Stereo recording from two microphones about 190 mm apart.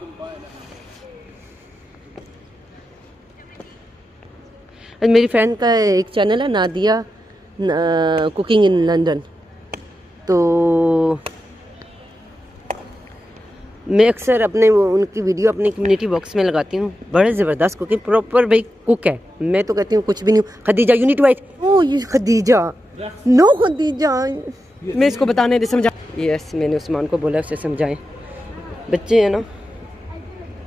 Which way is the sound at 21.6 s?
25° right (ahead or behind).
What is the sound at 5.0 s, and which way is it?
Speech, centre (ahead or behind).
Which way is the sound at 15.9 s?
5° right (ahead or behind).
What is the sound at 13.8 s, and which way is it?
Speech, 5° right (ahead or behind).